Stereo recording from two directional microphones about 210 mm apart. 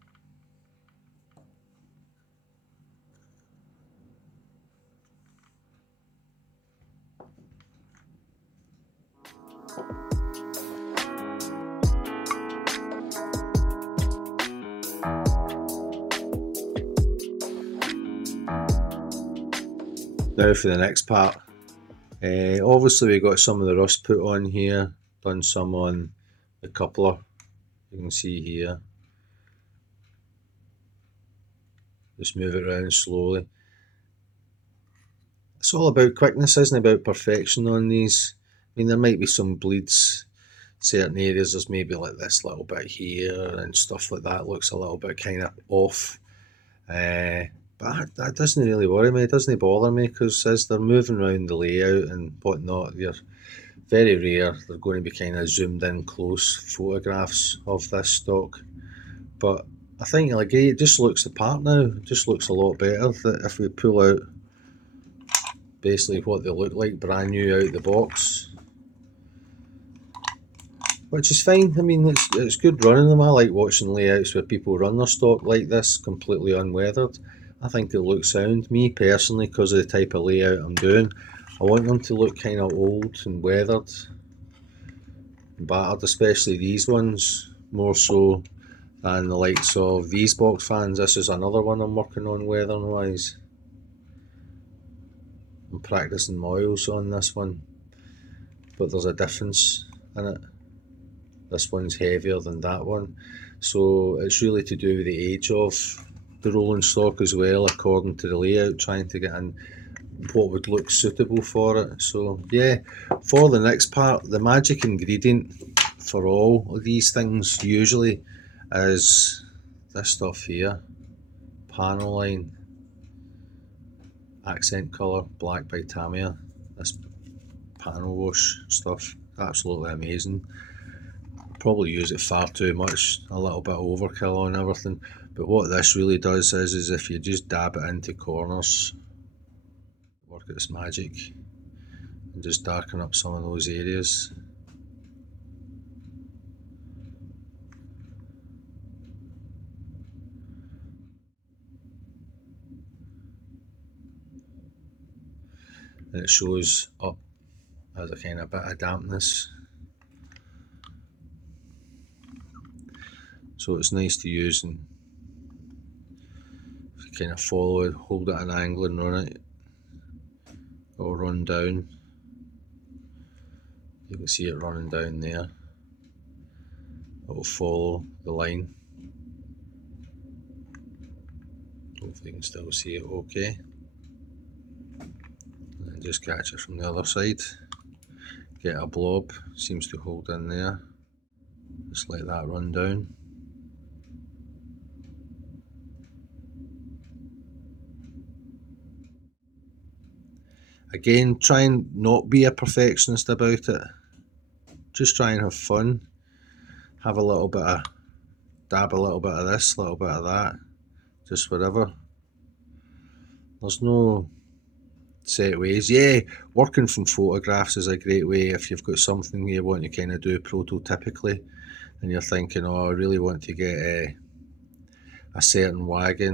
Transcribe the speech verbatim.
Now for the next part. Uh, obviously we got some of the rust put on here, done some on the coupler, you can see here. Just move it around slowly. It's all about quickness, isn't it? About perfection on these. I mean, there might be some bleeds, certain areas, there's maybe like this little bit here and stuff like that looks a little bit kind of off. Uh, But that doesn't really worry me, it doesn't bother me, because as they're moving around the layout and whatnot, they're very rare, they're going to be kind of zoomed in close photographs of this stock. But I think like it just looks the part now, it just looks a lot better that if we pull out basically what they look like brand new out the box. Which is fine, I mean it's, it's good running them, I like watching layouts where people run their stock like this, completely unweathered. I think it looks sound. Me personally, because of the type of layout I'm doing, I want them to look kind of old and weathered and battered, especially these ones, more so than the likes of these box fans. This is another one I'm working on weathering wise. I'm practicing my oils on this one, but there's a difference in it. This one's heavier than that one, so it's really to do with the age of the rolling stock as well, according to the layout, trying to get in what would look suitable for it. So yeah, for the next part, the magic ingredient for all of these things usually is this stuff here, Panoline accent colour black by Tamiya. This panel wash stuff, absolutely amazing. Probably use it far too much, a little bit overkill on everything. But what this really does is, is if you just dab it into corners, work its magic, and just darken up some of those areas. And it shows up as a kind of bit of dampness. So it's nice to use, and if you kind of follow it, hold it at an angle and run it, or run down. You can see it running down there. It will follow the line. Hopefully you can still see it okay. And just catch it from the other side. Get a blob, seems to hold in there. Just let that run down. Again, try and not be a perfectionist about it. Just try and have fun. Have a little bit of, dab a little bit of this, a little bit of that. Just whatever. There's no set ways. Yeah, working from photographs is a great way if you've got something you want to kind of do prototypically and you're thinking, oh, I really want to get a, a certain wagon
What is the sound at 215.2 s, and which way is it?
Speech, 50° right (ahead or behind).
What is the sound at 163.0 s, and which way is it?
Speech, 50° right (ahead or behind).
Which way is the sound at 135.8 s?
50° right (ahead or behind).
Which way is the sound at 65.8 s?
40° right (ahead or behind).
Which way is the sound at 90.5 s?
40° right (ahead or behind).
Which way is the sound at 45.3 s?
45° right (ahead or behind).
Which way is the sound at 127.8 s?
55° right (ahead or behind).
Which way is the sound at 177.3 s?
45° right (ahead or behind).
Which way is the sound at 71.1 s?
40° right (ahead or behind).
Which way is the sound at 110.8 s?
40° right (ahead or behind).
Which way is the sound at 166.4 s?
50° right (ahead or behind).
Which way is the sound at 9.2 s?
Centre (ahead or behind).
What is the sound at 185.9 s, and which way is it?
Speech, 50° right (ahead or behind).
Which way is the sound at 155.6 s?
45° right (ahead or behind).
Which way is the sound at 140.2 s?
50° right (ahead or behind).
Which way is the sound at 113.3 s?
45° right (ahead or behind).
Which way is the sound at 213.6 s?
50° right (ahead or behind).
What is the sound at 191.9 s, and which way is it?
Speech, 50° right (ahead or behind).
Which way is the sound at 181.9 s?
45° right (ahead or behind).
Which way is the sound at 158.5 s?
50° right (ahead or behind).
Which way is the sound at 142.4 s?
50° right (ahead or behind).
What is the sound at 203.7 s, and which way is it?
Speech, 50° right (ahead or behind).